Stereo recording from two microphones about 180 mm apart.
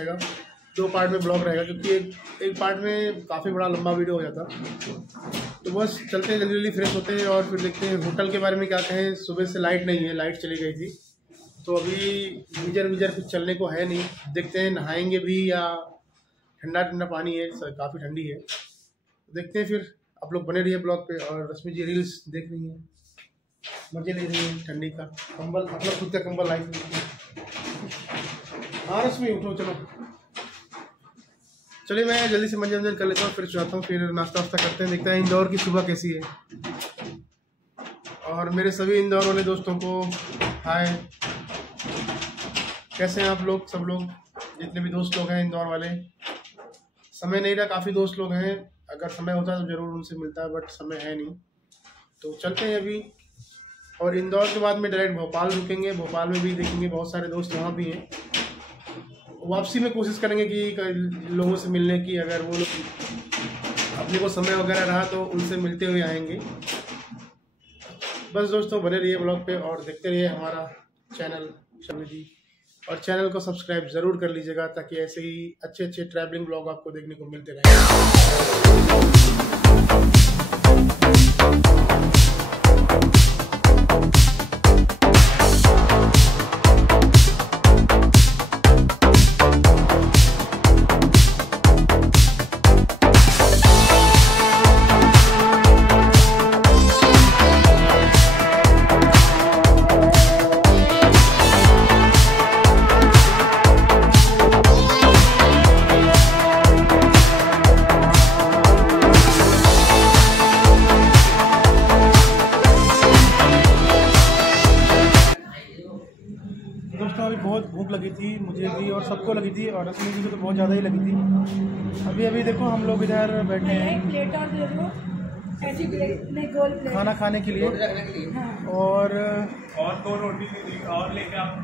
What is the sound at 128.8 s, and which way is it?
Speech, 10° left (ahead or behind).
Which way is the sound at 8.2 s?
5° right (ahead or behind).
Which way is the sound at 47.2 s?
5° right (ahead or behind).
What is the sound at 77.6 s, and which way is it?
Music, centre (ahead or behind).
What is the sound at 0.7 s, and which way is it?
A man's voice, 5° right (ahead or behind).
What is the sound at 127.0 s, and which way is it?
Speech, 15° left (ahead or behind).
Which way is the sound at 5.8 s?
5° right (ahead or behind).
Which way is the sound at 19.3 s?
5° right (ahead or behind).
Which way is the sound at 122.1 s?
10° left (ahead or behind).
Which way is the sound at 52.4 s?
5° right (ahead or behind).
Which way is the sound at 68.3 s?
5° right (ahead or behind).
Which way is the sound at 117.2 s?
20° left (ahead or behind).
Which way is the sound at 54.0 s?
5° right (ahead or behind).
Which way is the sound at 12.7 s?
5° right (ahead or behind).